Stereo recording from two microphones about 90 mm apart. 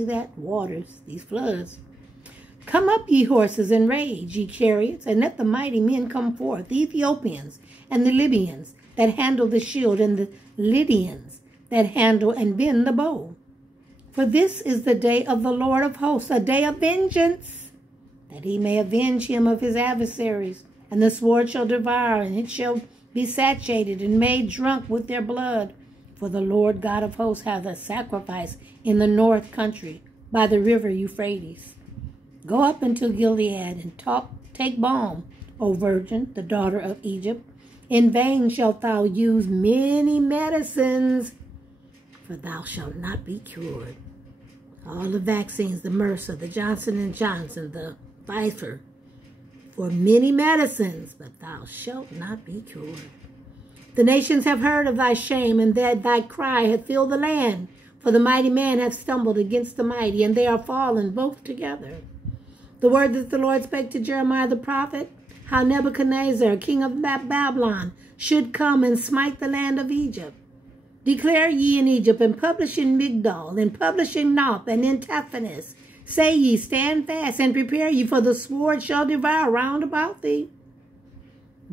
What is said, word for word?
that waters, these floods. Come up, ye horses, and rage, ye chariots, and let the mighty men come forth, the Ethiopians and the Libyans that handle the shield, and the Lydians that handle and bend the bow. For this is the day of the Lord of hosts, a day of vengeance, that he may avenge him of his adversaries. And the sword shall devour, and it shall be satiated and made drunk with their blood. For the Lord God of hosts hath a sacrifice in the north country, by the river Euphrates. Go up into Gilead, and talk, take balm, O virgin, the daughter of Egypt. In vain shalt thou use many medicines, for thou shalt not be cured. All the vaccines, the Mercer, the Johnson and Johnson, the Pfizer, for many medicines, but thou shalt not be cured. The nations have heard of thy shame, and that thy cry hath filled the land. For the mighty man hath stumbled against the mighty, and they are fallen both together. The word that the Lord spake to Jeremiah the prophet, how Nebuchadnezzar, king of Babylon, should come and smite the land of Egypt. Declare ye in Egypt, and publish in Migdol, and publish in Noph, and in Tahpanhes. Say ye, stand fast, and prepare ye, for the sword shall devour round about thee.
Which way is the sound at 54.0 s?
20° right (ahead or behind).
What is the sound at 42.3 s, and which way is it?
Speech, 20° right (ahead or behind).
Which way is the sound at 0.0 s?
15° right (ahead or behind).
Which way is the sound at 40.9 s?
10° right (ahead or behind).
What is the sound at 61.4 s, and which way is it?
A woman's voice, 15° right (ahead or behind).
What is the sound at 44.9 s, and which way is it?
Speech, 20° right (ahead or behind).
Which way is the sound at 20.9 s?
15° right (ahead or behind).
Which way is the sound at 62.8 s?
15° right (ahead or behind).